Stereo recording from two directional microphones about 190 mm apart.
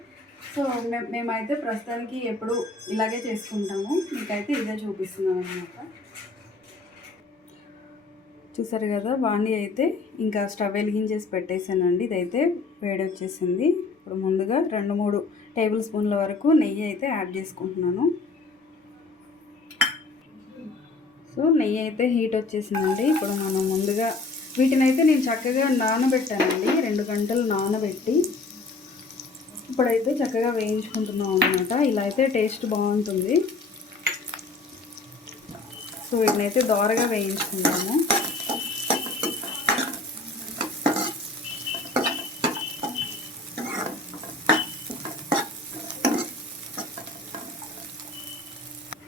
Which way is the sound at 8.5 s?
35° left (ahead or behind).